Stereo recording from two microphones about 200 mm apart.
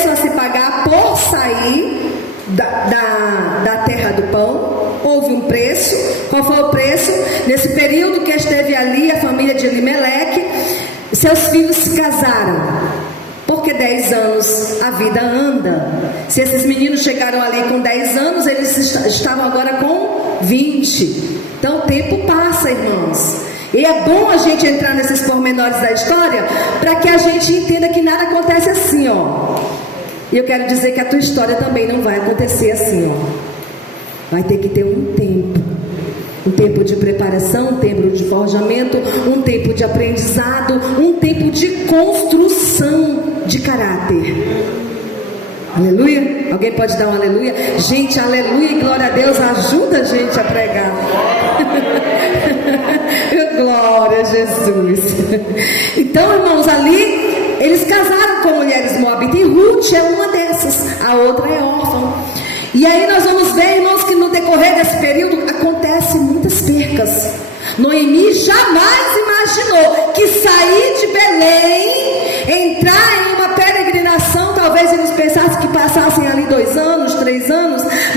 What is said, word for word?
a se pagar por sair da, da, da terra do pão. Houve um preço. Qual foi o preço? Nesse período que esteve ali, a família de Elimeleque, seus filhos se casaram. Porque dez anos a vida anda. Se esses meninos chegaram ali com dez anos, eles estavam agora com vinte. Então o tempo passa, irmãos. E é bom a gente entrar nesses pormenores da história, para que a gente entenda que nada acontece assim, ó. E eu quero dizer que a tua história também não vai acontecer assim, ó. Vai ter que ter um tempo. Um tempo de preparação, um tempo de forjamento, um tempo de aprendizado, um tempo de construção de caráter. Aleluia? Alguém pode dar um aleluia? Gente, aleluia e glória a Deus ajuda a gente a pregar. Glória a Jesus. Então, irmãos, ali eles casaram com mulheres moabitas, e Ruth é uma dessas, a outra é órfã. E aí nós vamos ver, irmãos, que no decorrer desse período acontecem muitas percas. Noemi jamais imaginou que sair de Belém, entrar em uma peregrinação, talvez eles pensassem que passassem ali dois anos, três anos,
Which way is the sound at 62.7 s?
60° left (ahead or behind).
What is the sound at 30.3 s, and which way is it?
A woman's voice, 60° left (ahead or behind).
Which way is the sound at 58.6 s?
60° left (ahead or behind).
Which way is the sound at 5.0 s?
60° left (ahead or behind).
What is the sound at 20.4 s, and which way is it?
A woman's voice, 60° left (ahead or behind).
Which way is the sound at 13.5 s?
60° left (ahead or behind).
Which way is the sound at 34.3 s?
60° left (ahead or behind).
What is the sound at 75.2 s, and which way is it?
Music, 60° left (ahead or behind).